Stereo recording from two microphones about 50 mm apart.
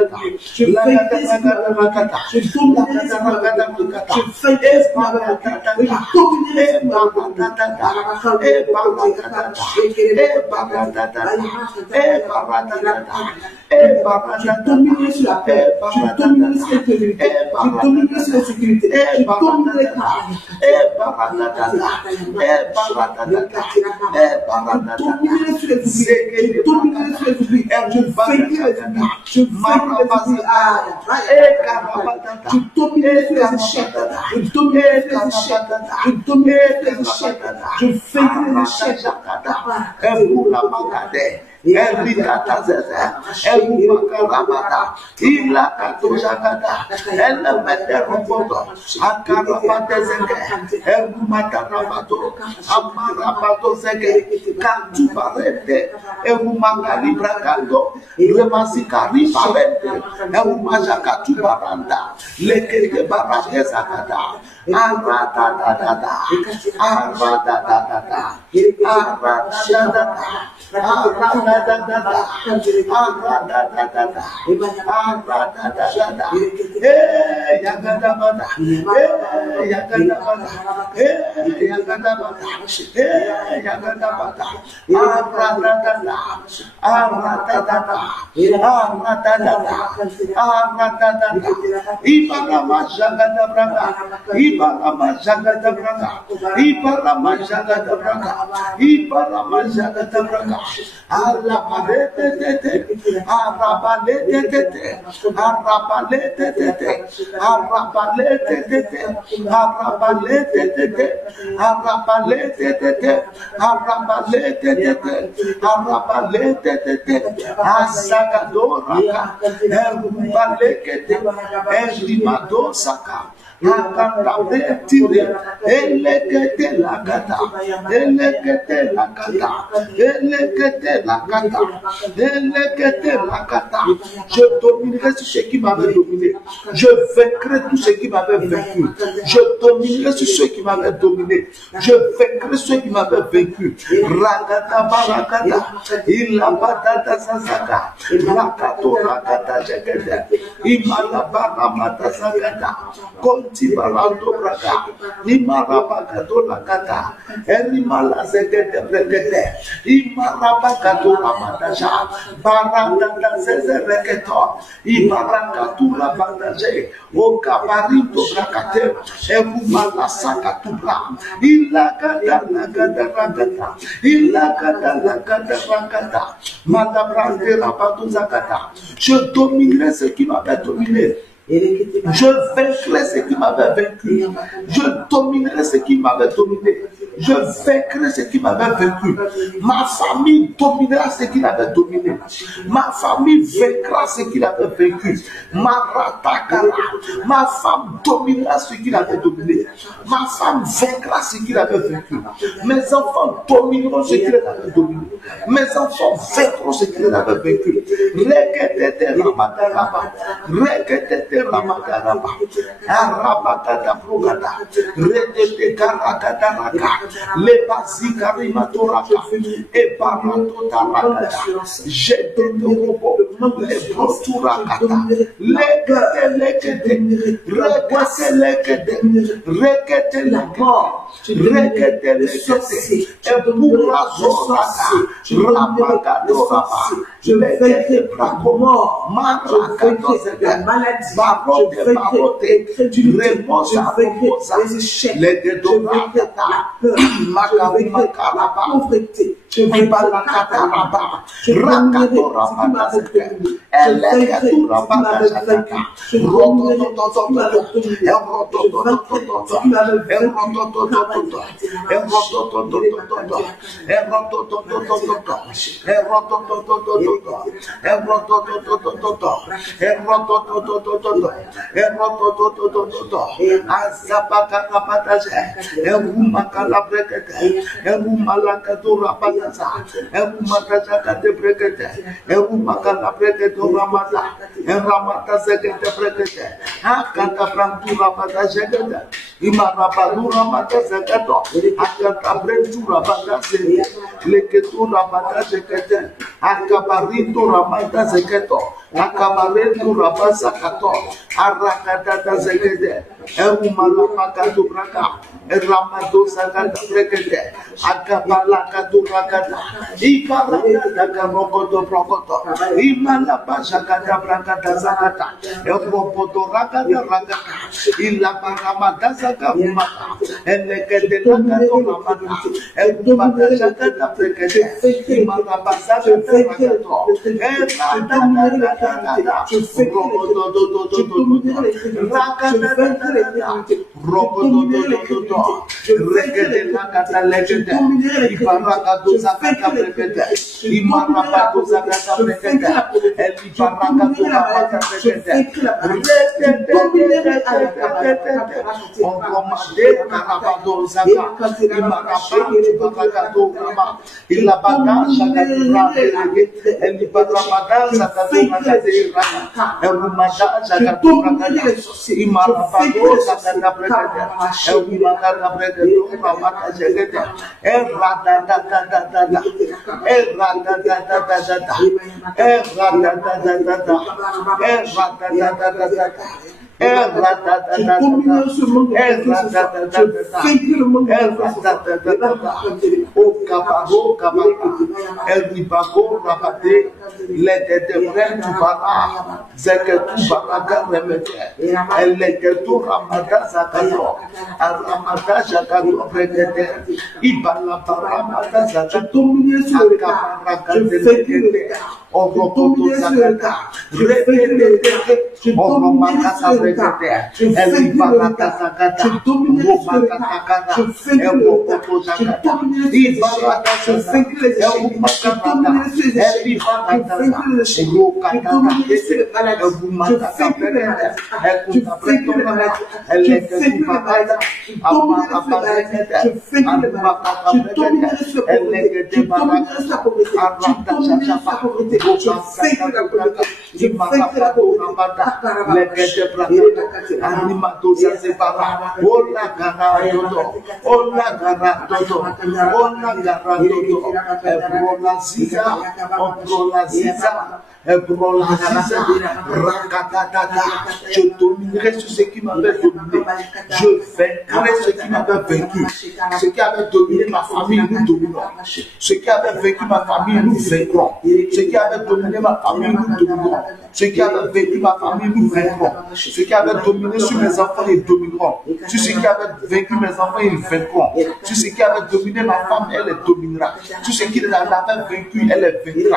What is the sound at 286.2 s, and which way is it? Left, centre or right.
A man's voice, centre.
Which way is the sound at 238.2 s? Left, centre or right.
Centre.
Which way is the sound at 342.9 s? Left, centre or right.
Centre.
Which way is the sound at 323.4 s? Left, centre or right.
Centre.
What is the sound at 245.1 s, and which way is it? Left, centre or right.
Speech, centre.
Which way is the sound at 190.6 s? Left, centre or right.
Centre.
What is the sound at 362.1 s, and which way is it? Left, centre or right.
A man's voice, centre.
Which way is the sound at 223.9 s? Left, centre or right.
Centre.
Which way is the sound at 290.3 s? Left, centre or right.
Left.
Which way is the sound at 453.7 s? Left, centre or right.
Centre.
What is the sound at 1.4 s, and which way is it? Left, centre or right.
Speech, centre.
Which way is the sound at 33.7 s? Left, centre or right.
Centre.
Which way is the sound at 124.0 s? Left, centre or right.
Centre.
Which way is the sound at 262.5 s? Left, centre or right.
Centre.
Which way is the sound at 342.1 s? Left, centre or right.
Centre.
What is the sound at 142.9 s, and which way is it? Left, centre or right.
Speech, centre.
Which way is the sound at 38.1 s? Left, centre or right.
Centre.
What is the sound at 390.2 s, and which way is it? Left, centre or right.
A man's voice, centre.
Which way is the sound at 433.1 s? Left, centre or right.
Centre.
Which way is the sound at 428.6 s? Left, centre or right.
Centre.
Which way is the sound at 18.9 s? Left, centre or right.
Centre.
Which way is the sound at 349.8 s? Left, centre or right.
Centre.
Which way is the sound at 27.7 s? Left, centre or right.
Centre.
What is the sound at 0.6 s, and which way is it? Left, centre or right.
Speech, left.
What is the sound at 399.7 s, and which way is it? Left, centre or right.
A man's voice, centre.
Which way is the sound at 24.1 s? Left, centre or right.
Centre.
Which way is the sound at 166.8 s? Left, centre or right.
Centre.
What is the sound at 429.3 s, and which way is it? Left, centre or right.
A man's voice, centre.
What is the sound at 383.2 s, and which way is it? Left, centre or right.
A man's voice, centre.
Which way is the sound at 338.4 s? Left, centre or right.
Centre.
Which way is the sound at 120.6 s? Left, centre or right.
Centre.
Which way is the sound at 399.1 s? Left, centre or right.
Left.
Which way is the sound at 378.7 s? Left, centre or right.
Centre.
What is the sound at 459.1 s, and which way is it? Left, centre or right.
A man's voice, centre.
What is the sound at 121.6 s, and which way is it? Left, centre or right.
Speech, centre.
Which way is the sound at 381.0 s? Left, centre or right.
Centre.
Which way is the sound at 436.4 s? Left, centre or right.
Centre.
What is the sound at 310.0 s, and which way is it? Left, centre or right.
Speech, centre.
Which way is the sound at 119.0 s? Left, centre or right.
Centre.